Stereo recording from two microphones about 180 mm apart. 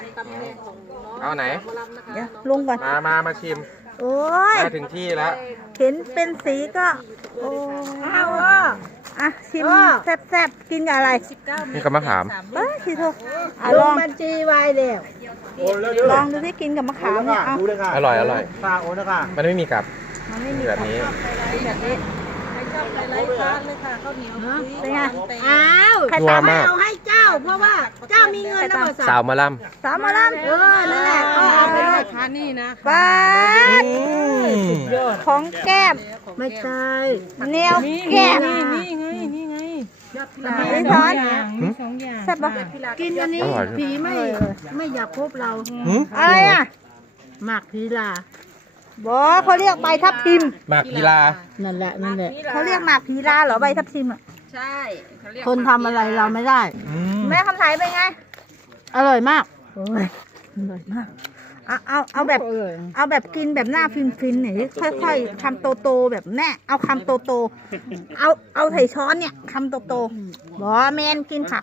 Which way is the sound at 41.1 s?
55° left (ahead or behind).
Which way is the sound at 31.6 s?
15° left (ahead or behind).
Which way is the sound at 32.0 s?
55° left (ahead or behind).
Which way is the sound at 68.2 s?
15° left (ahead or behind).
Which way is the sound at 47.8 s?
10° left (ahead or behind).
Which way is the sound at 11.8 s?
5° right (ahead or behind).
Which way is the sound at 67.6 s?
35° left (ahead or behind).